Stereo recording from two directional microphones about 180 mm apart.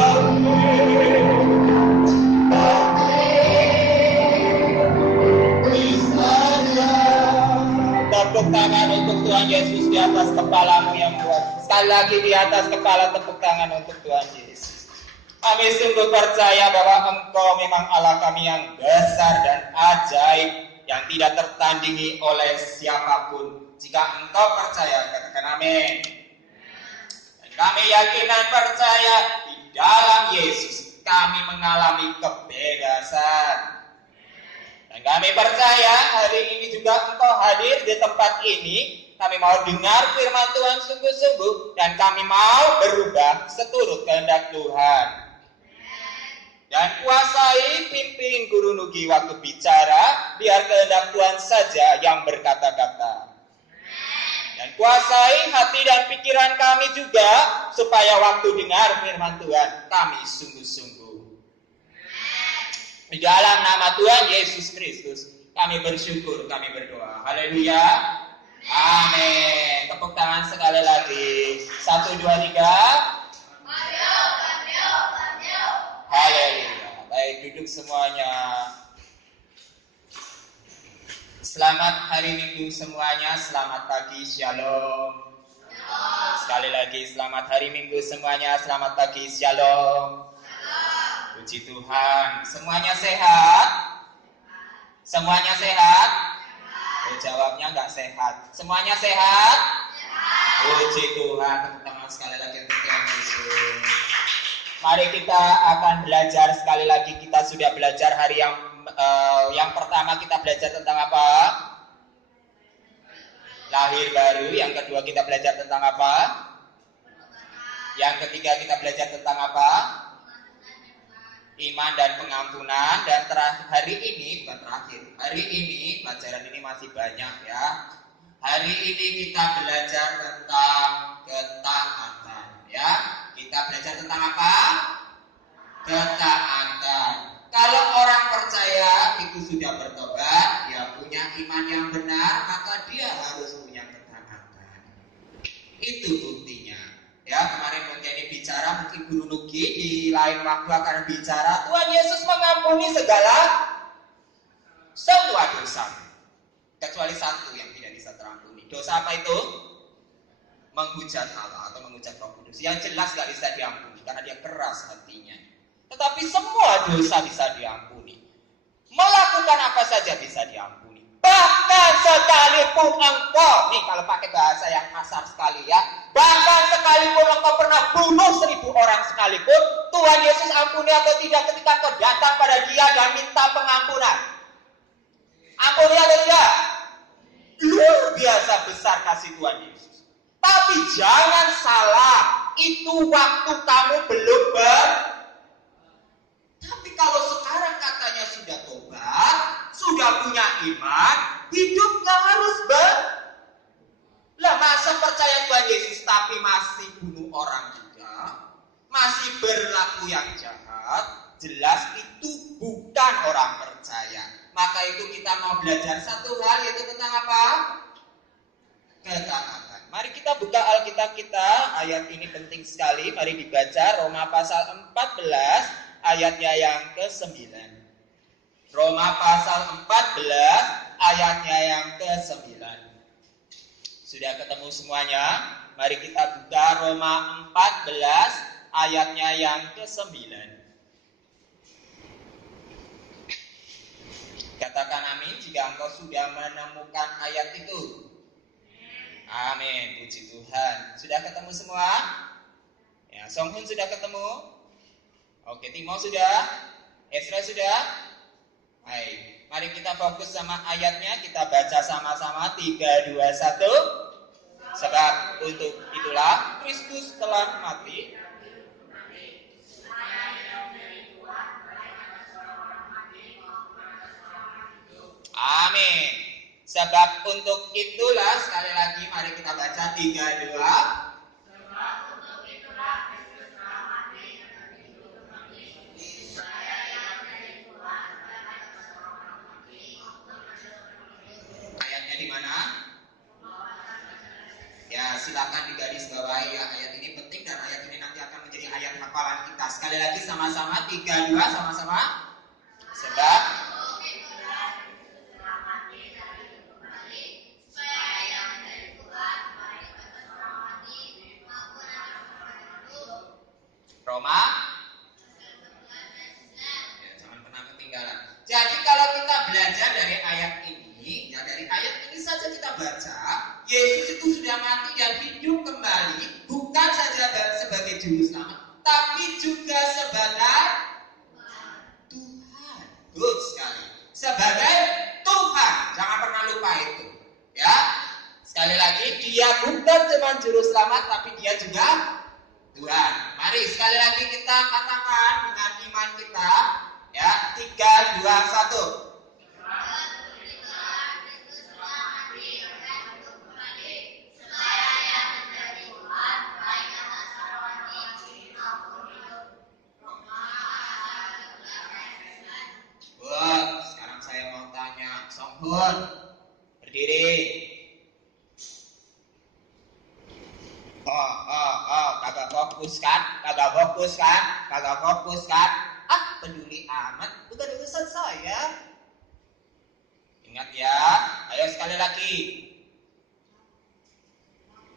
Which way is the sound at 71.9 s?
Centre (ahead or behind).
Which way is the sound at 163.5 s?
Centre (ahead or behind).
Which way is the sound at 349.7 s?
Centre (ahead or behind).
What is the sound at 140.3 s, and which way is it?
Hiccup, centre (ahead or behind).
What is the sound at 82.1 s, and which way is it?
A man's voice, centre (ahead or behind).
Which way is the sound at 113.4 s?
Centre (ahead or behind).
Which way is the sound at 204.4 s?
20° left (ahead or behind).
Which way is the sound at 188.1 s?
20° left (ahead or behind).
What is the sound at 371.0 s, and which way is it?
Honk, 20° left (ahead or behind).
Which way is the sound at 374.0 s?
20° left (ahead or behind).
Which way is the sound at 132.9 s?
Centre (ahead or behind).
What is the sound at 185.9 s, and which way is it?
Speech, 15° left (ahead or behind).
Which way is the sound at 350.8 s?
Centre (ahead or behind).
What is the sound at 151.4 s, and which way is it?
Speech, centre (ahead or behind).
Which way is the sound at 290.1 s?
Centre (ahead or behind).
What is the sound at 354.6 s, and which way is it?
Music, centre (ahead or behind).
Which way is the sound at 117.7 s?
Centre (ahead or behind).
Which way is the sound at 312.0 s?
Centre (ahead or behind).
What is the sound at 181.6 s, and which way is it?
Speech, 15° left (ahead or behind).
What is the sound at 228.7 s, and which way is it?
Speech, 20° left (ahead or behind).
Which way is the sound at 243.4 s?
Centre (ahead or behind).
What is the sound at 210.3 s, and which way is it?
Music, 20° left (ahead or behind).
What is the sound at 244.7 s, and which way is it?
Speech, centre (ahead or behind).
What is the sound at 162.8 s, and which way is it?
A man's voice, 20° left (ahead or behind).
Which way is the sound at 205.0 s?
20° left (ahead or behind).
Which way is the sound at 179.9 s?
20° left (ahead or behind).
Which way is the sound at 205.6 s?
Centre (ahead or behind).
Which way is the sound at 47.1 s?
Centre (ahead or behind).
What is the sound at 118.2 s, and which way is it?
A man's voice, centre (ahead or behind).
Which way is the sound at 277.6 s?
Centre (ahead or behind).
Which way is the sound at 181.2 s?
20° left (ahead or behind).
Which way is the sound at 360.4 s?
Centre (ahead or behind).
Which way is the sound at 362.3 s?
Centre (ahead or behind).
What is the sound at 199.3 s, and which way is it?
Gasp, centre (ahead or behind).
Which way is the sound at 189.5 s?
Centre (ahead or behind).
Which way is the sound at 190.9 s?
20° left (ahead or behind).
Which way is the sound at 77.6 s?
Centre (ahead or behind).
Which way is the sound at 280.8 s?
Centre (ahead or behind).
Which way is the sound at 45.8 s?
Centre (ahead or behind).